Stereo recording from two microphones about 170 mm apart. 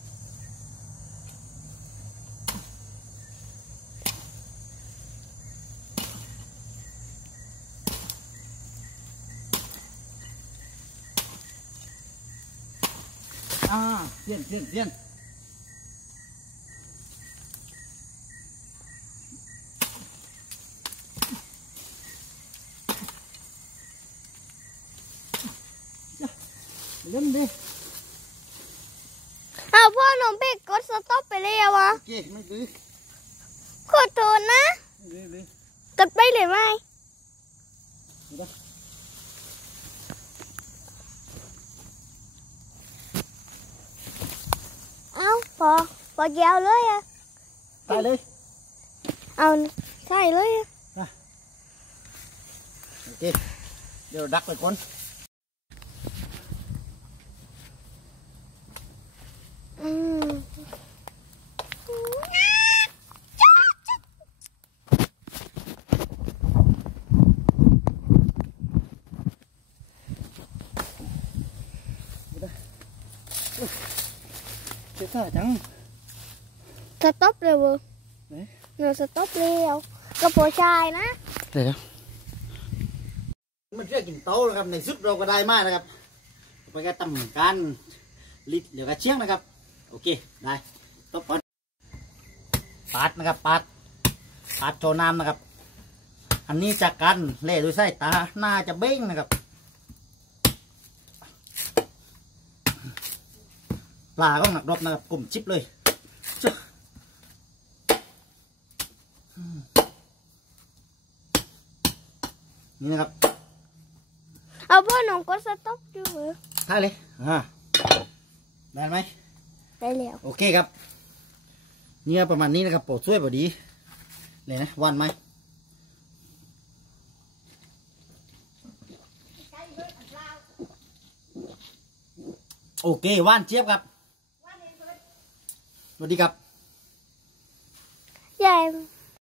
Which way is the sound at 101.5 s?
15° left (ahead or behind).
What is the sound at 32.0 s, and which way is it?
Speech, 75° right (ahead or behind).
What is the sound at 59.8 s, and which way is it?
Babbling, 10° right (ahead or behind).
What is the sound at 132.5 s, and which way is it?
Speech, 35° right (ahead or behind).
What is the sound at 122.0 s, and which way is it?
Speech, 70° right (ahead or behind).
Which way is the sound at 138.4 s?
10° right (ahead or behind).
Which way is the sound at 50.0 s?
25° left (ahead or behind).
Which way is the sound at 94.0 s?
10° left (ahead or behind).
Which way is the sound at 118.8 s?
45° right (ahead or behind).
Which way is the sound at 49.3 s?
10° left (ahead or behind).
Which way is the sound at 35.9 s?
Centre (ahead or behind).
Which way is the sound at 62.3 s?
45° left (ahead or behind).